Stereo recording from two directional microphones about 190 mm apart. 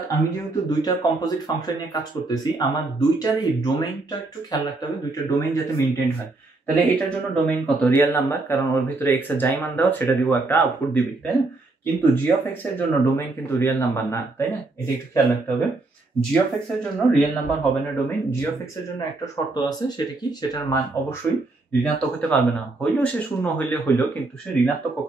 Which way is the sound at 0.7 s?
20° left (ahead or behind).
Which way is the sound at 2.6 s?
20° left (ahead or behind).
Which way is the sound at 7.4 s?
5° left (ahead or behind).